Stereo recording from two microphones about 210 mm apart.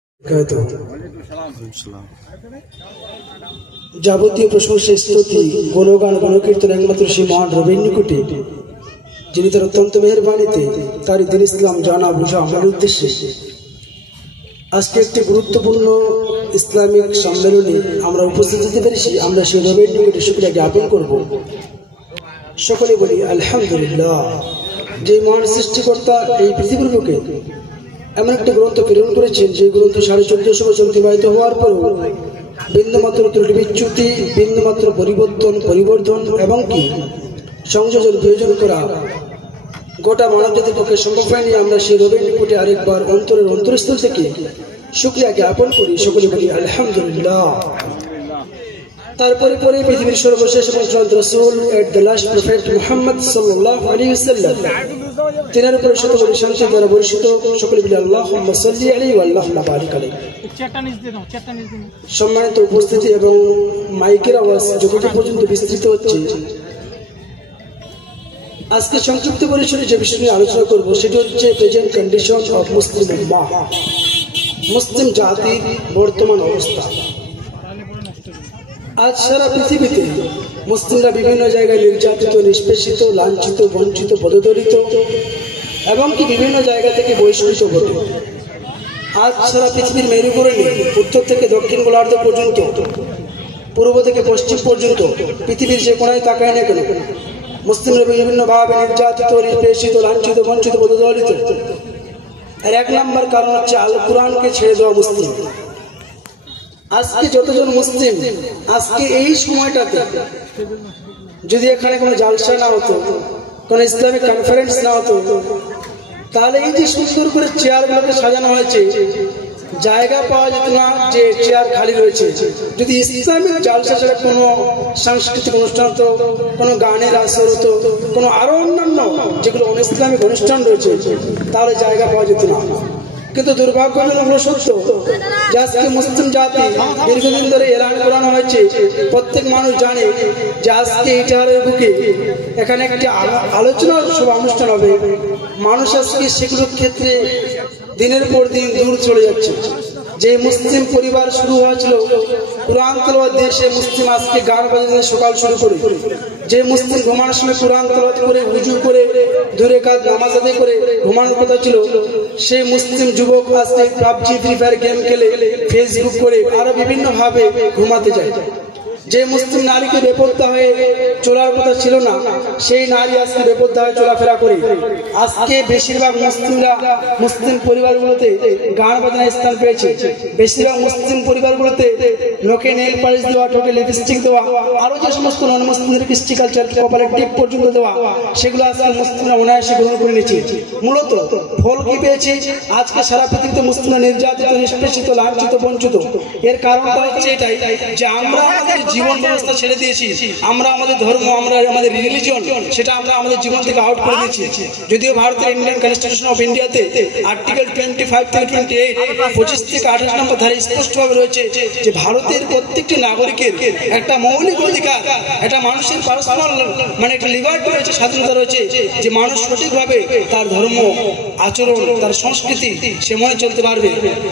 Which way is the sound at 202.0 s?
50° right (ahead or behind).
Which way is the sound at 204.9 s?
55° right (ahead or behind).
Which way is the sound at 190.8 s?
55° right (ahead or behind).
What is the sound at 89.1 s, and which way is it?
A man's voice, 50° right (ahead or behind).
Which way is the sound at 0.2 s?
45° right (ahead or behind).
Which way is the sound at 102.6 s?
45° right (ahead or behind).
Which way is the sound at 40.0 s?
50° right (ahead or behind).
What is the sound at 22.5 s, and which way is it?
A man's voice, 40° right (ahead or behind).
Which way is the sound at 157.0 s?
50° right (ahead or behind).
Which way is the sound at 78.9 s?
50° right (ahead or behind).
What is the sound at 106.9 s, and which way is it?
A man's voice, 60° right (ahead or behind).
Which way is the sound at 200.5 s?
50° right (ahead or behind).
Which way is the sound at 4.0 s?
40° right (ahead or behind).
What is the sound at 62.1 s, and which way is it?
A man's voice, 45° right (ahead or behind).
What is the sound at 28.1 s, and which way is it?
A man's voice, 50° right (ahead or behind).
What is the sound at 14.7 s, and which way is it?
A man's voice, 60° right (ahead or behind).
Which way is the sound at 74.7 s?
45° right (ahead or behind).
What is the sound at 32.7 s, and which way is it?
A man's voice, 50° right (ahead or behind).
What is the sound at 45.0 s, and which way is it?
A man's voice, 45° right (ahead or behind).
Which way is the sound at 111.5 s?
45° right (ahead or behind).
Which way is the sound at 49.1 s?
45° right (ahead or behind).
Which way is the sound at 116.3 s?
45° right (ahead or behind).